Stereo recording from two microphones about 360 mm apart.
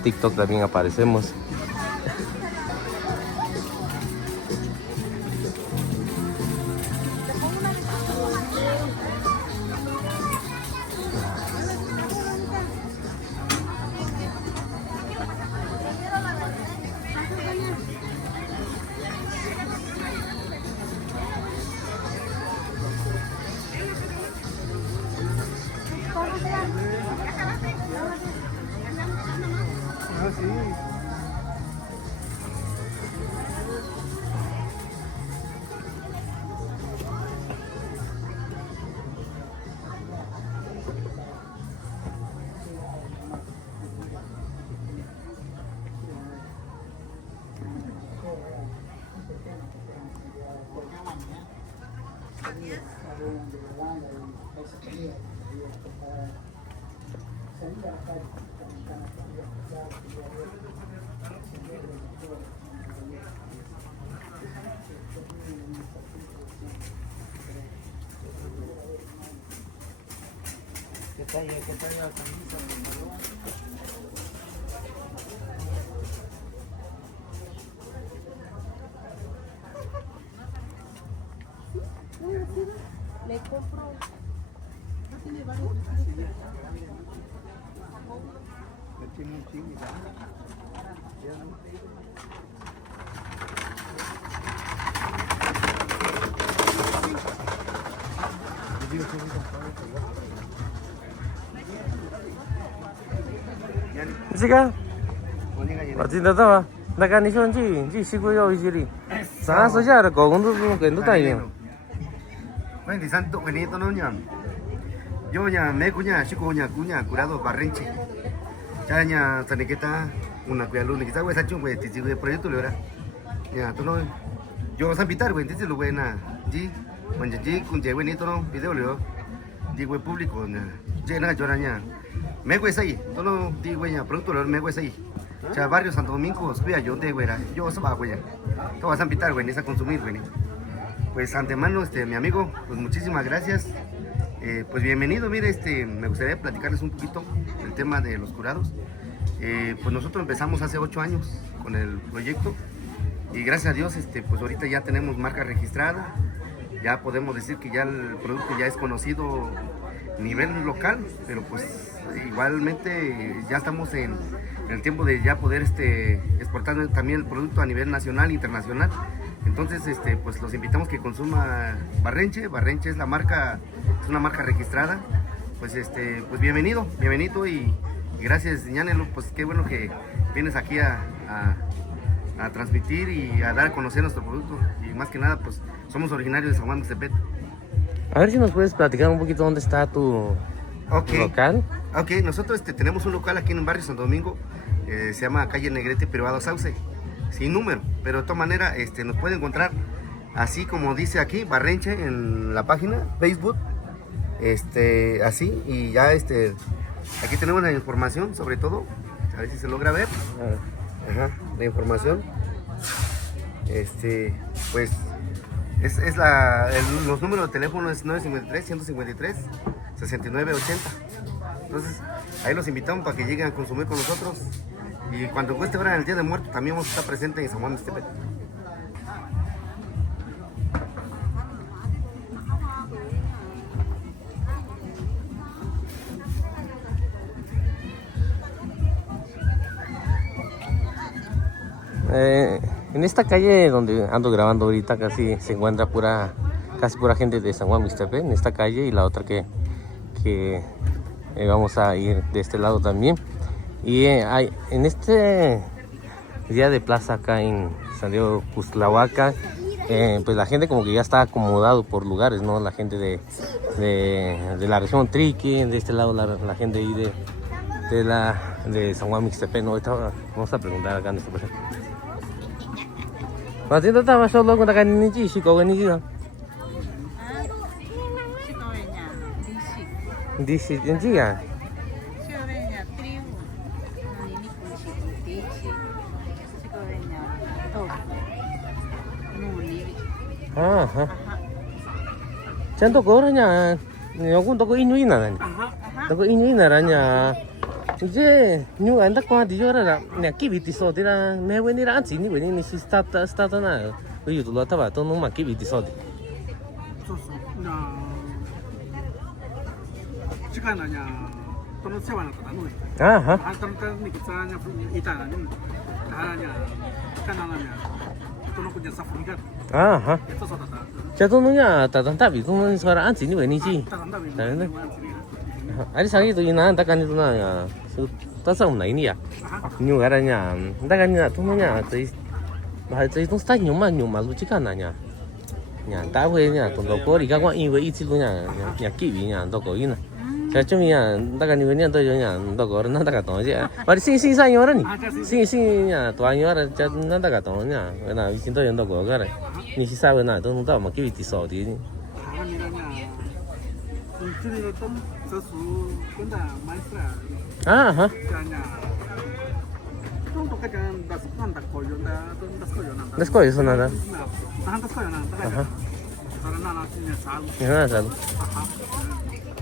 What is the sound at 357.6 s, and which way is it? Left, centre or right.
Speech, centre.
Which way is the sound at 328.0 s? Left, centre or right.
Centre.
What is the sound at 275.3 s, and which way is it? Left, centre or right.
Speech, centre.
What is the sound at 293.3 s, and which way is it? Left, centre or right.
Speech, right.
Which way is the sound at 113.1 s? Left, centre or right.
Centre.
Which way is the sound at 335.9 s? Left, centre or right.
Right.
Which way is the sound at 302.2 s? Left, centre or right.
Right.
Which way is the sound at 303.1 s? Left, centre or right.
Centre.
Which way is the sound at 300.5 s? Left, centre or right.
Right.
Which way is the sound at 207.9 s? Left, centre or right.
Centre.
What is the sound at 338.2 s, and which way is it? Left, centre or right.
Speech, right.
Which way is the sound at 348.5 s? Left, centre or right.
Right.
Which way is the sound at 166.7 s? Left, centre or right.
Centre.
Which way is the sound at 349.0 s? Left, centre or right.
Right.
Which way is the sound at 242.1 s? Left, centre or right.
Centre.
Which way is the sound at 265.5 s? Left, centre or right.
Right.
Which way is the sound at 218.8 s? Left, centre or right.
Right.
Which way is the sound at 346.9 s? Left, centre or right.
Centre.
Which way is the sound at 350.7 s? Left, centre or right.
Right.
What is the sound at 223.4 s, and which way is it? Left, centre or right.
Speech, centre.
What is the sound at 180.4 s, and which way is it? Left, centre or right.
Speech, centre.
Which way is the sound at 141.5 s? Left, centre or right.
Centre.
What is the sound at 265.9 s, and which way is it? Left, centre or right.
Speech, centre.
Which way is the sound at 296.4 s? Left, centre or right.
Right.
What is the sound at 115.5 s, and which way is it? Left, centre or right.
Speech, centre.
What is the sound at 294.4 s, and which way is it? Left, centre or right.
Speech, centre.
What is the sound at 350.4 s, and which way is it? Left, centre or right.
Speech, centre.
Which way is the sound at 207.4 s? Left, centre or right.
Centre.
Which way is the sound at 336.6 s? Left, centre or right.
Centre.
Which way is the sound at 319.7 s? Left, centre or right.
Centre.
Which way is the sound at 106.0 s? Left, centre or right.
Centre.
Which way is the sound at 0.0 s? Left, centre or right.
Centre.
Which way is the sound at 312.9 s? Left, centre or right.
Centre.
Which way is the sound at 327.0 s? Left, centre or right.
Right.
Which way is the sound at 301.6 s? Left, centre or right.
Centre.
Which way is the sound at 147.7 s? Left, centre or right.
Centre.